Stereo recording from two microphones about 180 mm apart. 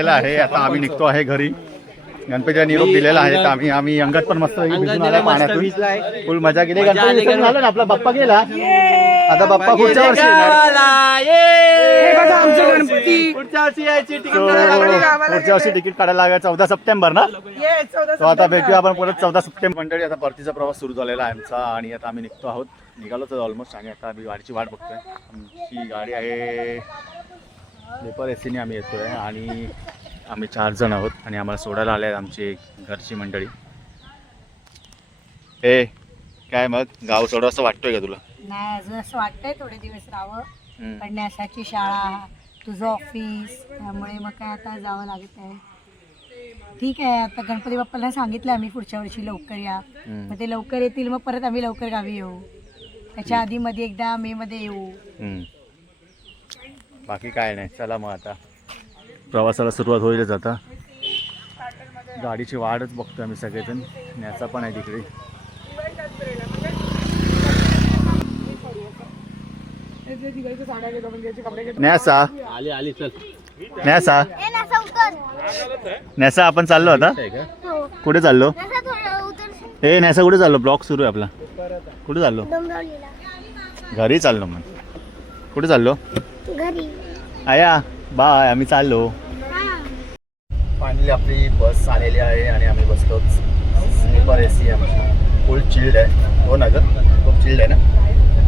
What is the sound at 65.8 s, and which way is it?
Vehicle, 15° left (ahead or behind).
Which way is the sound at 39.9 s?
10° left (ahead or behind).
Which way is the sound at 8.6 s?
35° left (ahead or behind).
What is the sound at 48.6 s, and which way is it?
Speech, 10° left (ahead or behind).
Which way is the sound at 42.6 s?
5° left (ahead or behind).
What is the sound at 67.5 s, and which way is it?
Vehicle, 75° right (ahead or behind).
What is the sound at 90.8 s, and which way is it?
Speech, 10° left (ahead or behind).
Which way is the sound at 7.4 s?
10° right (ahead or behind).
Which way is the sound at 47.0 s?
35° left (ahead or behind).